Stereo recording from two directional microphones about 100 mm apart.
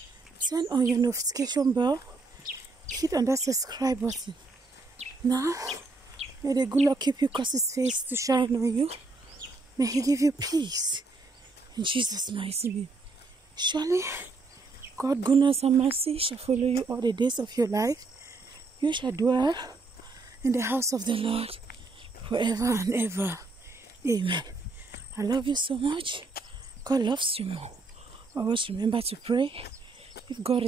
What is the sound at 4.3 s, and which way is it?
Speech, 50° right (ahead or behind).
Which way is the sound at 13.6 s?
50° right (ahead or behind).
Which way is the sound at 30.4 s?
75° right (ahead or behind).